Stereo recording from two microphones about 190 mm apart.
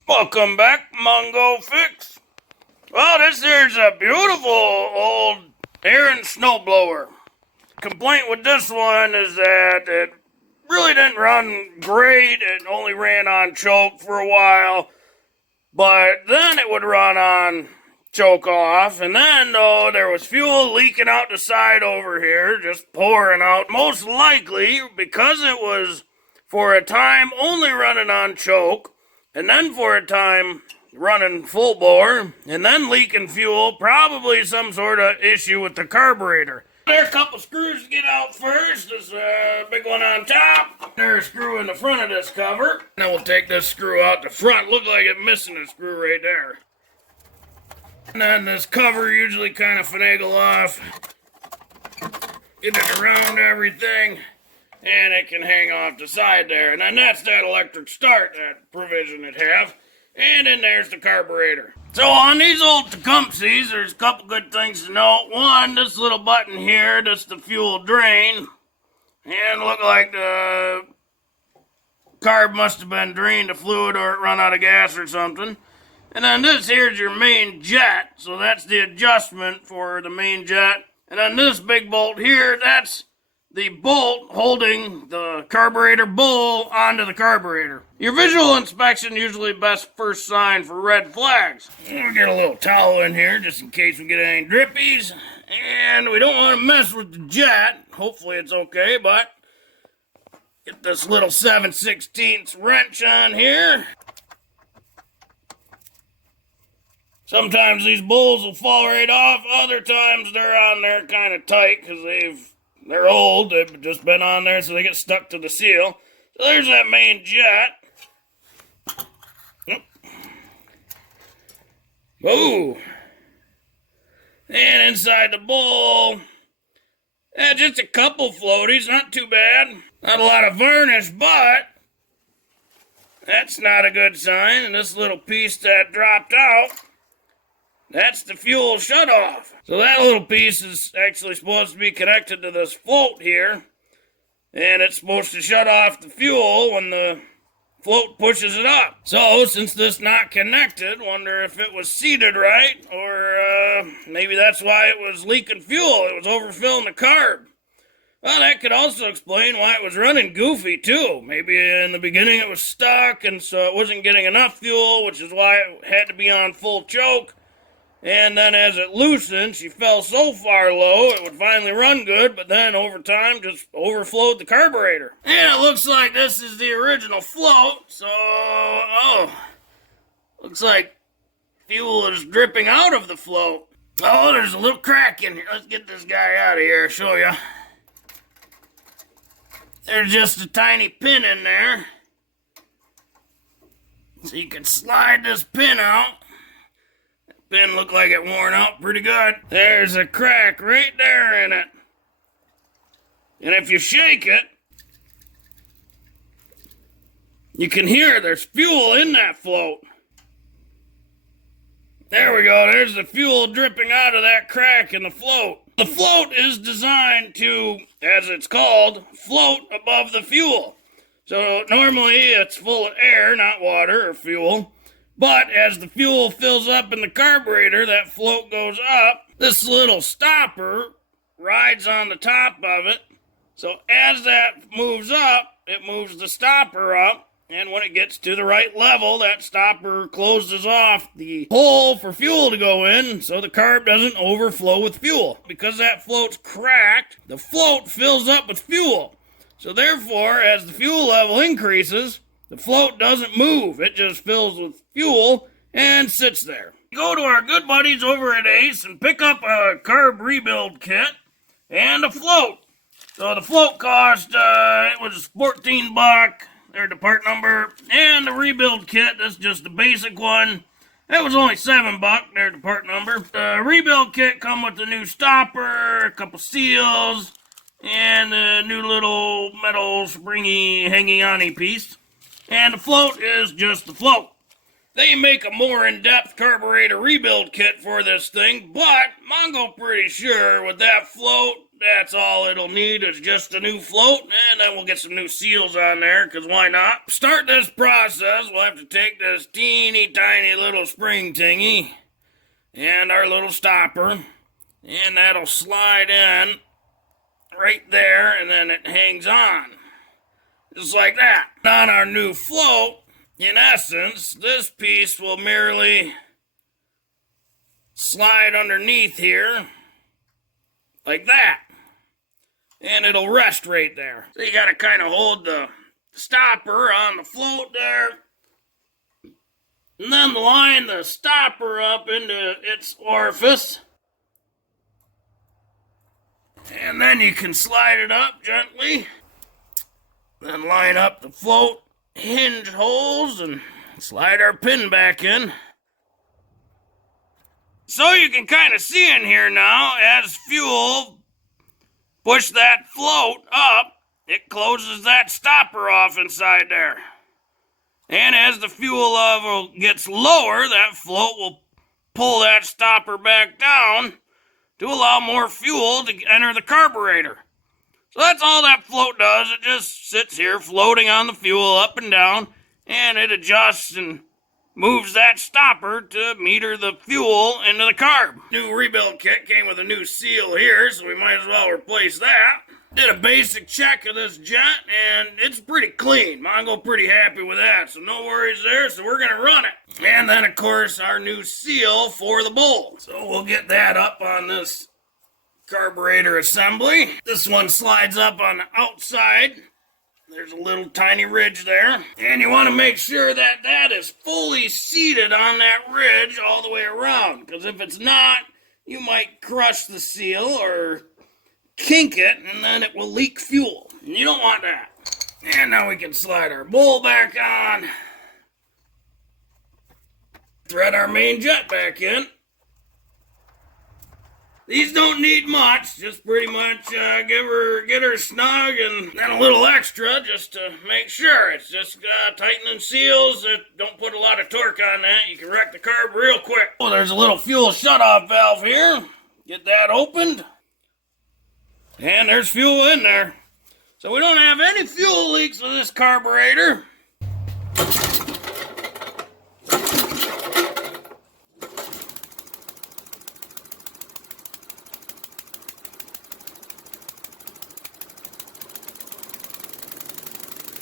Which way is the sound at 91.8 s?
55° right (ahead or behind).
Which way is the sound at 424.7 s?
65° right (ahead or behind).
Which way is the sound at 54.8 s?
50° right (ahead or behind).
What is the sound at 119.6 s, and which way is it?
Dog, 50° right (ahead or behind).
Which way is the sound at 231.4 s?
60° right (ahead or behind).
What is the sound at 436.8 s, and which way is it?
Speech, 25° right (ahead or behind).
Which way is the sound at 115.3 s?
50° right (ahead or behind).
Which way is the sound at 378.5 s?
90° right.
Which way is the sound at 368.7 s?
Centre (ahead or behind).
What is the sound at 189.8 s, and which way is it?
Speech, 90° right.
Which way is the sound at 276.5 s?
5° right (ahead or behind).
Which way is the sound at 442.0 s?
60° right (ahead or behind).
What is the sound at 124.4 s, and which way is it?
Speech, 55° right (ahead or behind).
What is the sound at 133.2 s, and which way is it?
Speech, 55° right (ahead or behind).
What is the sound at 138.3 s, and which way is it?
Speech, 50° right (ahead or behind).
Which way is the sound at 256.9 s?
5° right (ahead or behind).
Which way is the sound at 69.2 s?
5° left (ahead or behind).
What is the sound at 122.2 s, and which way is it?
Speech, 50° right (ahead or behind).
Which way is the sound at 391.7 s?
90° right.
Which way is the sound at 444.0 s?
70° right (ahead or behind).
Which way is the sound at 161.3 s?
55° right (ahead or behind).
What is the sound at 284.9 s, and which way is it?
Speech, 50° right (ahead or behind).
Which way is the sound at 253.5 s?
55° right (ahead or behind).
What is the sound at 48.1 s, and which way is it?
Speech, 60° right (ahead or behind).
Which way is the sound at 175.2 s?
85° right.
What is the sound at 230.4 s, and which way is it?
Speech, 50° right (ahead or behind).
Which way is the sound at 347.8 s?
Centre (ahead or behind).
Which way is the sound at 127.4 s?
50° right (ahead or behind).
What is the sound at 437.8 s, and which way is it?
A man's voice, 25° right (ahead or behind).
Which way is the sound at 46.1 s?
70° right (ahead or behind).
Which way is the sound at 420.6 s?
55° right (ahead or behind).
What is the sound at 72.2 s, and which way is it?
Speech, 5° left (ahead or behind).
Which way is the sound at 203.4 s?
55° right (ahead or behind).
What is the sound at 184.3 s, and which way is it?
Speech, 90° right.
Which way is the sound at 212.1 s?
50° right (ahead or behind).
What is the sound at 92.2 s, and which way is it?
Speech, 60° right (ahead or behind).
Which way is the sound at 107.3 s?
45° right (ahead or behind).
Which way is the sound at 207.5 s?
55° right (ahead or behind).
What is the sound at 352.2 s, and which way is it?
A man's voice, centre (ahead or behind).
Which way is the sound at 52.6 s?
75° right (ahead or behind).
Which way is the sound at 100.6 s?
80° right.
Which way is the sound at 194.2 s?
90° right.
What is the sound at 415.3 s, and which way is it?
Speech, 70° right (ahead or behind).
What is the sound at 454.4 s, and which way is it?
Ratchet, 20° right (ahead or behind).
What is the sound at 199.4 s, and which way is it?
Speech, 50° right (ahead or behind).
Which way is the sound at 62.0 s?
5° right (ahead or behind).